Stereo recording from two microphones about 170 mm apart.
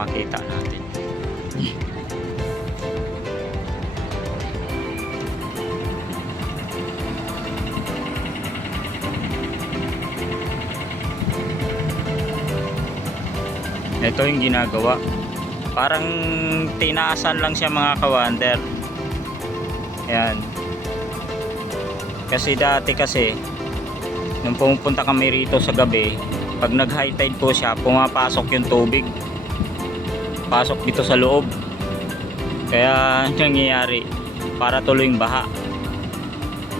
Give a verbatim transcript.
makita natin. Ito yung ginagawa, parang tinaasan lang siya mga ka-wonder. Ayan, kasi dati kasi nung pumupunta kami rito sa gabi, pag nag high tide po siya, pumapasok yung tubig, pasok dito sa loob, kaya nangyayari para tuloy yung baha.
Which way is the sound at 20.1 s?
20° left (ahead or behind).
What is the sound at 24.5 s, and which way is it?
Speech, 20° left (ahead or behind).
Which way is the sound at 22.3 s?
25° left (ahead or behind).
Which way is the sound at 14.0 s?
20° left (ahead or behind).